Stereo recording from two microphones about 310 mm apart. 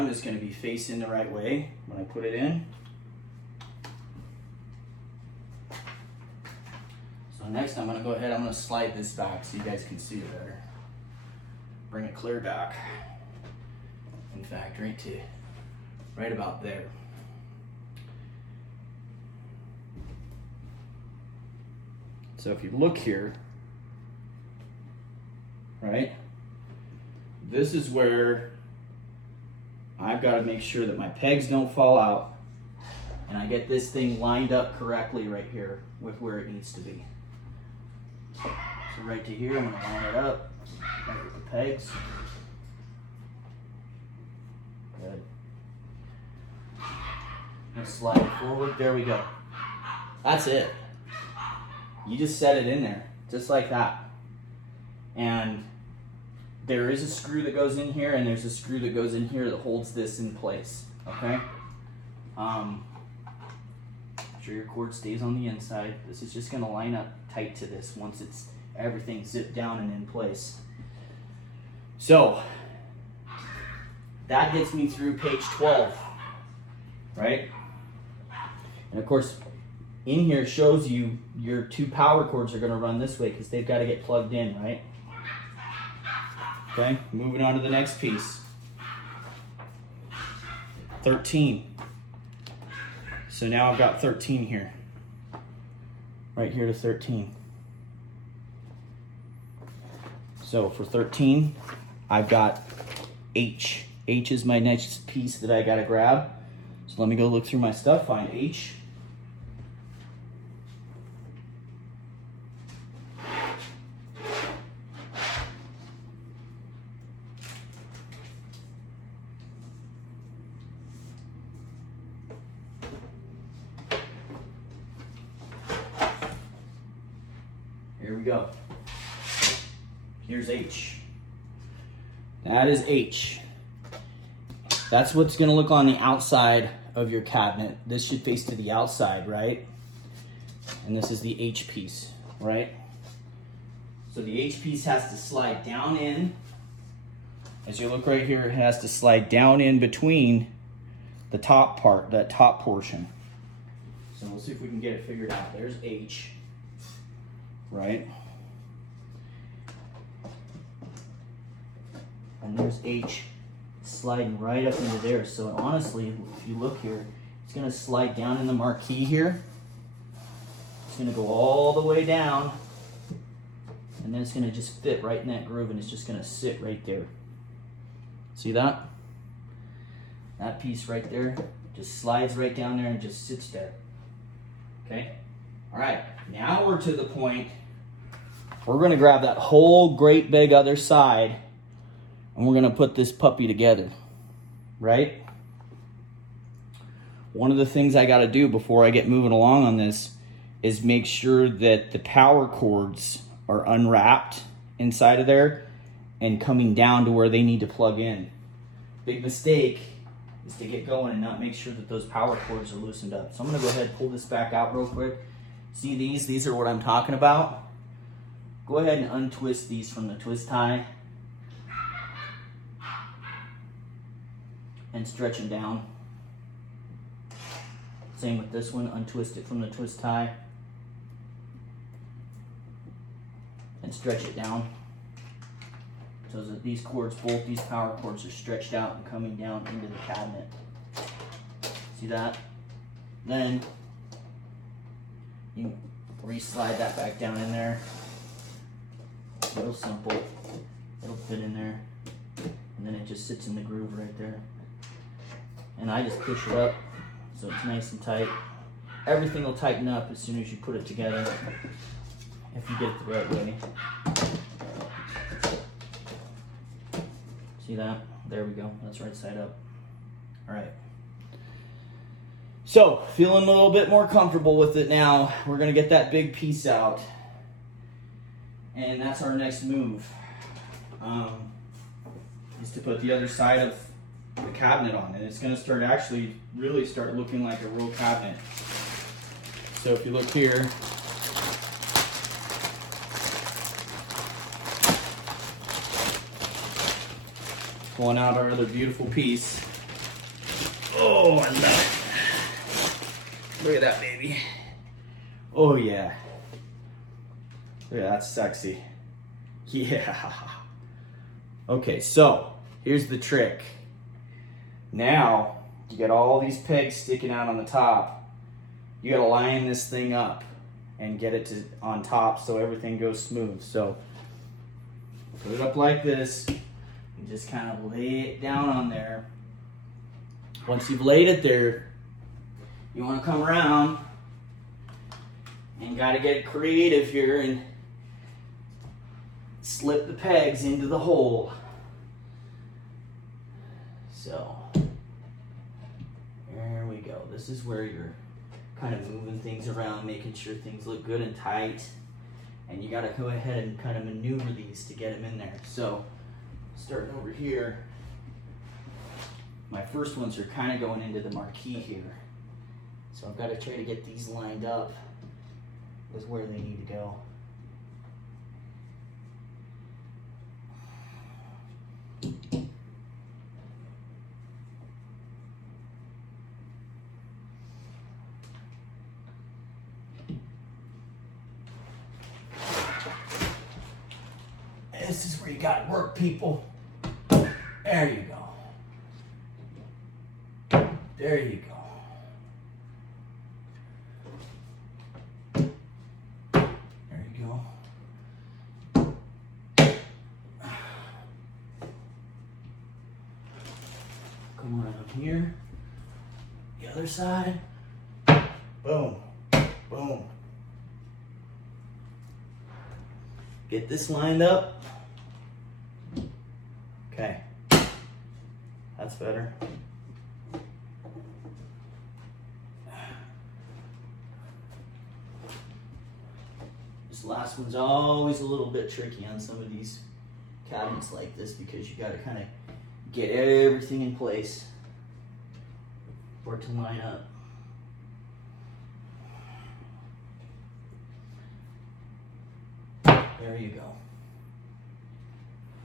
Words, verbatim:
is going to be facing the right way when I put it in. So next I'm going to go ahead, I'm going to slide this back so you guys can see it better. Bring it clear back. In fact, right to right about there. So if you look here, right, this is where I've got to make sure that my pegs don't fall out and I get this thing lined up correctly right here with where it needs to be. So right to here, I'm going to line it up right with the pegs. Good. And slide it forward. There we go. That's it. You just set it in there, just like that. And there is a screw that goes in here, and there's a screw that goes in here that holds this in place, okay? Um, make sure your cord stays on the inside. This is just gonna line up tight to this once it's everything zipped down and in place. So, that gets me through page twelve, right? And of course, in here shows you your two power cords are going to run this way because they've got to get plugged in, right? Okay, moving on to the next piece. thirteen. So now I've got thirteen here. Right here to thirteen. So for thirteen, I've got H. H is my next piece that I got to grab. So let me go look through my stuff, find H. Here we go. Here's H. That is H. That's what's going to look on the outside of your cabinet. This should face to the outside, right? And this is the H piece, right? So the H piece has to slide down in. As you look right here, it has to slide down in between the top part, that top portion. So we'll see if we can get it figured out. There's H. Right? And there's H sliding right up into there. So honestly, if you look here, it's going to slide down in the marquee here. It's going to go all the way down. And then it's going to just fit right in that groove and it's just going to sit right there. See that? That piece right there just slides right down there and just sits there. Okay? All right, now we're to the point, we're going to grab that whole great big other side and we're going to put this puppy together, right? One of the things I got to do before I get moving along on this is make sure that the power cords are unwrapped inside of there and coming down to where they need to plug in. Big mistake is to get going and not make sure that those power cords are loosened up. So I'm going to go ahead and pull this back out real quick. See these? These are what I'm talking about. Go ahead and untwist these from the twist tie and stretch them down. Same with this one, untwist it from the twist tie. and stretch it down. So that these cords, both these power cords, are stretched out and coming down into the cabinet. See that? Then you re-slide that back down in there. Real simple. It'll fit in there. And then it just sits in the groove right there. And I just push it up so it's nice and tight. Everything will tighten up as soon as you put it together, if you get it the right way. See that? There we go. That's right side up. All right. So, feeling a little bit more comfortable with it now. We're going to get that big piece out. And that's our next move. Um, is to put the other side of the cabinet on. And it's going to start actually really start looking like a real cabinet. So if you look here, pulling out our other beautiful piece. Oh, I love it. Look at that baby. Oh yeah. Look at that, that's sexy. Yeah. Okay, so here's the trick. Now, you got all these pegs sticking out on the top. You gotta line this thing up and get it to on top so everything goes smooth. So put it up like this and just kind of lay it down on there. Once you've laid it there, you want to come around and got to get creative here and slip the pegs into the hole. So there we go. This is where you're kind of moving things around, making sure things look good and tight, and you got to go ahead and kind of maneuver these to get them in there. So starting over here, my first ones are kind of going into the marquee here, so I've got to try to get these lined up with where they need to go. This is where you got to work, people. There you go. There you go. There you go. Come on up here. The other side. Boom. Boom. Get this lined up. Okay, that's better. This last one's always a little bit tricky on some of these cabinets like this because you got to kind of get everything in place for it to line up. There you go.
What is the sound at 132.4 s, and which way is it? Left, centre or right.
Speech, centre.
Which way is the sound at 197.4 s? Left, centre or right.
Centre.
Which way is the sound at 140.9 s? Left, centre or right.
Centre.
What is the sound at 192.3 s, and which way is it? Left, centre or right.
Speech, centre.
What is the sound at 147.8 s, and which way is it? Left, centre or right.
Speech, right.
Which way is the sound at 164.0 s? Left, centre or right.
Centre.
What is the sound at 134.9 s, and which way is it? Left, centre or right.
Speech, centre.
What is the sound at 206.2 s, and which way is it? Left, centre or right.
Speech, centre.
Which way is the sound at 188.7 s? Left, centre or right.
Centre.